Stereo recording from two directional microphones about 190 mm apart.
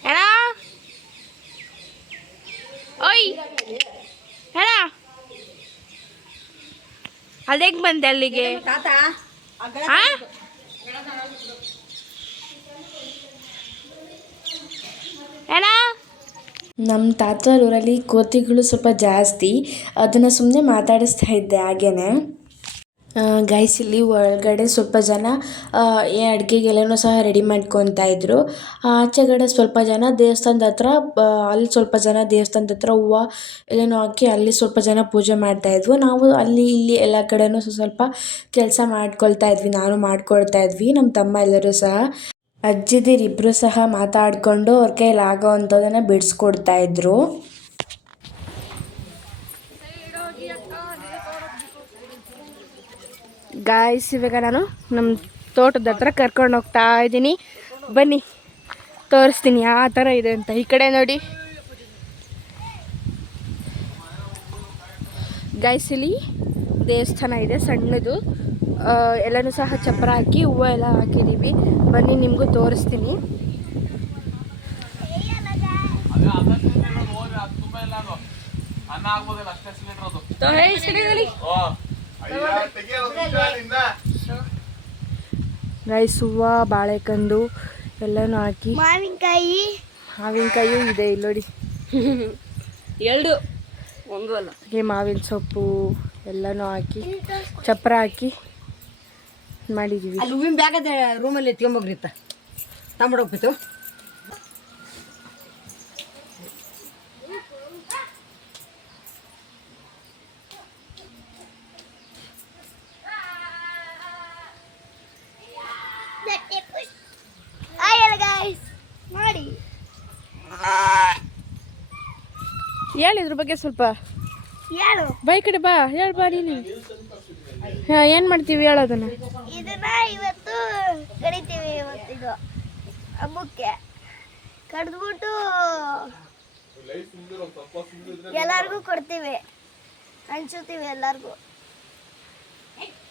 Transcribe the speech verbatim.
എടാ ওই এടാ ಅಲ್ಲಿಗೆ ಬಂದೆ ಅಲ್ಲಿಗೆ ಹಾಂ ಎಡ ನಮ್ಮ ತಾತರ ಊರಲ್ಲಿ ಕೋತಿಗಳು ಸ್ವಲ್ಪ ಜಾಸ್ತಿ, ಅದನ್ನು ಸುಮ್ಮನೆ ಮಾತಾಡಿಸ್ತಾ ಇದ್ದೆ ಹಾಗೇನೆ. ಗೈಸ್ ಇಲ್ಲಿ ಒಳಗಡೆ ಸ್ವಲ್ಪ ಜನ ಅಡುಗೆಗೆಲ್ಲನೂ ಸಹ ರೆಡಿ ಮಾಡ್ಕೊತಾ ಇದ್ರು. ಆಚೆಗಡೆ ಸ್ವಲ್ಪ ಜನ ದೇವಸ್ಥಾನದ ಹತ್ರ, ಅಲ್ಲಿ ಸ್ವಲ್ಪ ಜನ ದೇವಸ್ಥಾನದ ಹತ್ರ ಹೂವು ಎಲ್ಲನೂ ಹಾಕಿ ಅಲ್ಲಿ ಸ್ವಲ್ಪ ಜನ ಪೂಜೆ ಮಾಡ್ತಾಯಿದ್ವು. ನಾವು ಅಲ್ಲಿ ಇಲ್ಲಿ ಎಲ್ಲ ಕಡೆನೂ ಸ್ವಲ್ಪ ಕೆಲಸ ಮಾಡ್ಕೊಳ್ತಾ ಇದ್ವಿ, ನಾನು ಮಾಡ್ಕೊಳ್ತಾ ಇದ್ವಿ, ನಮ್ಮ ತಮ್ಮ ಎಲ್ಲರೂ ಸಹ. ಅಜ್ಜಿದಿರಿಬ್ಬರು ಸಹ ಮಾತಾಡಿಕೊಂಡು ಅವ್ರ ಕೈಯಲ್ಲಿ ಆಗೋ ಅಂಥದ್ದನ್ನು ಬಿಡಿಸ್ಕೊಡ್ತಾಯಿದ್ರು. ಗಾಯ್ಸ್ ಇವಾಗ ನಾನು ನಮ್ಮ ತೋಟದ ಹತ್ರ ಕರ್ಕೊಂಡು ಹೋಗ್ತಾ ಇದ್ದೀನಿ, ಬನ್ನಿ ತೋರಿಸ್ತೀನಿ ಯಾವ ಥರ ಇದೆ ಅಂತ. ಈ ಕಡೆ ನೋಡಿ ಗಾಯ್ಸ್, ಇಲ್ಲಿ ದೇವಸ್ಥಾನ ಇದೆ ಸಣ್ಣದು, ಎಲ್ಲನೂ ಸಹ ಚಪ್ಪರ ಹಾಕಿ ಹೂವು ಎಲ್ಲ ಹಾಕಿದ್ದೀವಿ. ಬನ್ನಿ ನಿಮಗೂ ತೋರಿಸ್ತೀನಿ. ರೈಸ್ ಹೂವು ಬಾಳೆಕಂದು ಎಲ್ಲನೂ ಹಾಕಿ, ಮಾವಿನಕಾಯಿ ಮಾವಿನಕಾಯಿ ಇದೆ ಇಲ್ಲಿ ನೋಡಿ, ಎರಡು ಒಂದು ಅಲ್ಲ, ಹಾಗೆ ಮಾವಿನ ಸೊಪ್ಪು ಎಲ್ಲನೂ ಹಾಕಿ ಚಪ್ಪರ ಹಾಕಿ ಮಾಡಿದ್ದೀವಿ. ಅಲ್ಲಿ ಹೂವಿನ ಬ್ಯಾಗ್ ಅದೇ ರೂಮಲ್ಲಿ ಎತ್ಕೊಂಬೋಗ್ರಿತ್ತ ತಗೊಂಡೋಗ್ಬಿಟ್ಟು. ಮಾಡಿ ಹೇಳಿ ಇದ್ರ ಬಗ್ಗೆ ಸ್ವಲ್ಪ ಹೇಳು. ಬೈ ಕಡೆ ಬಾ, ಹೇಳು ಬಾ ನೀನು. ಹಾಂ ಏನು ಮಾಡ್ತೀವಿ ಹೇಳೋದನ್ನ. ಇದನ್ನ ಇವತ್ತು ಕಡಿತೀವಿ, ಇವತ್ತಿದು ಹಬ್ಬಕ್ಕೆ ಕಡ್ದ್ಬಿಟ್ಟು ಎಲ್ಲರಿಗೂ ಕೊಡ್ತೀವಿ, ಹಂಚುತ್ತೀವಿ ಎಲ್ಲರಿಗೂ.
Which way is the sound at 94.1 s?
10° right (ahead or behind).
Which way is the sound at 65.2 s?
20° left (ahead or behind).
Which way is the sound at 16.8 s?
30° left (ahead or behind).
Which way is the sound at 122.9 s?
10° left (ahead or behind).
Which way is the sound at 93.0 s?
35° right (ahead or behind).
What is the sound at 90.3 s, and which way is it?
Speech, 55° left (ahead or behind).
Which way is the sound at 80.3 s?
70° right (ahead or behind).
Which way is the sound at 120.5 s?
5° right (ahead or behind).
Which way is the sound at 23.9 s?
50° left (ahead or behind).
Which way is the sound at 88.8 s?
40° right (ahead or behind).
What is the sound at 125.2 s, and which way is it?
Speech, 25° left (ahead or behind).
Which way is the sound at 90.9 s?
15° left (ahead or behind).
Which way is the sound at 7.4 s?
Centre (ahead or behind).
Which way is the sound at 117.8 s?
5° left (ahead or behind).